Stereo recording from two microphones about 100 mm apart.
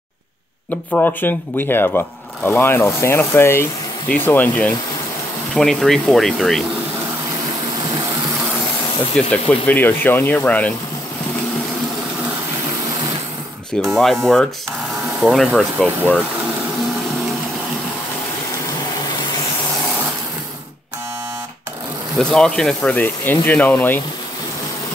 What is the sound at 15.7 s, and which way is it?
Speech, 15° right (ahead or behind).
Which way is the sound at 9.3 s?
15° left (ahead or behind).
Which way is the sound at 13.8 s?
Centre (ahead or behind).